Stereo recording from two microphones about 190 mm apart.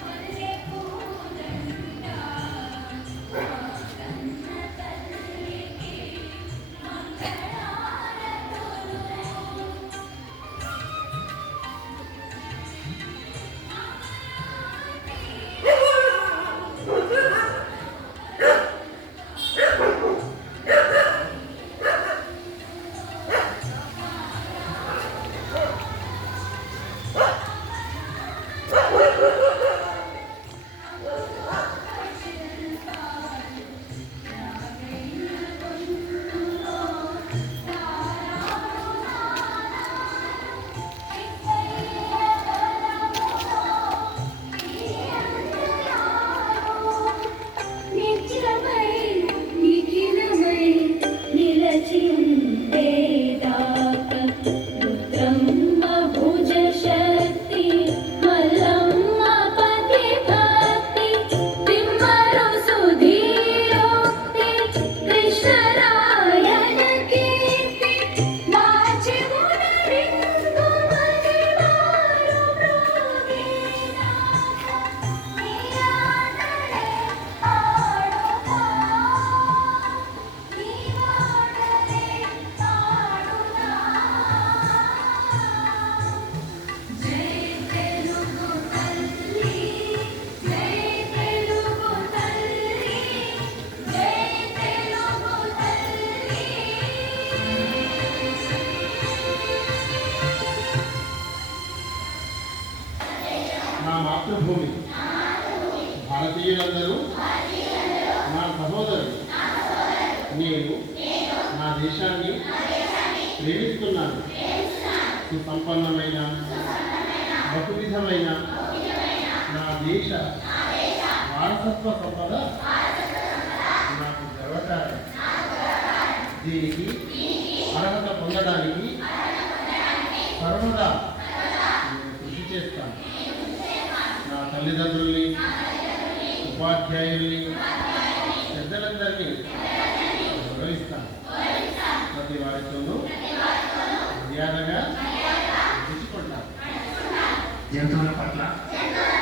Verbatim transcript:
మాతృభూమి భారతీయులందరూ నా సహోదరులు. నేను నా దేశాన్ని ప్రేమిస్తున్నాను. సుసంపన్నమైన బహువిధమైన నా దేశ వారసత్వ సంపద నాకు గర్వకారణం. దీనికి అర్హత పొందడానికి సర్వదా నేను కృషి చేస్తాను. నా తల్లిదండ్రుల్ని, ఉపాధ్యాయుల్ని, పెద్దలందరినీ గౌరవిస్తాను. ప్రతి వారితోనూ మర్యాదగా తెచ్చుకుంటాను. జంతువుల పట్ల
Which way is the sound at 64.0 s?
25° right (ahead or behind).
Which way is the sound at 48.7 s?
50° right (ahead or behind).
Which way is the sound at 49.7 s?
50° right (ahead or behind).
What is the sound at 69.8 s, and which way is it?
Music, 50° right (ahead or behind).